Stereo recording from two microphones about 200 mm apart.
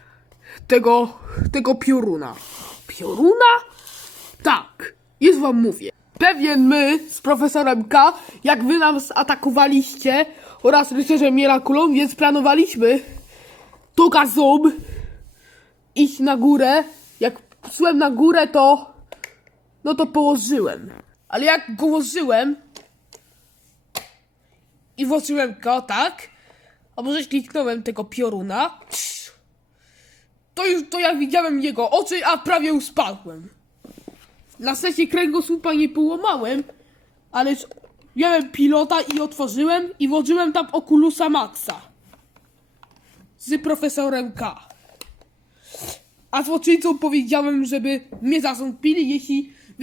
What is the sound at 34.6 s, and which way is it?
A woman's voice, 5° left (ahead or behind).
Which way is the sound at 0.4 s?
Centre (ahead or behind).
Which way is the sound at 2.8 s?
15° left (ahead or behind).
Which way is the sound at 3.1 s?
5° left (ahead or behind).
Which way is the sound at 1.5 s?
15° right (ahead or behind).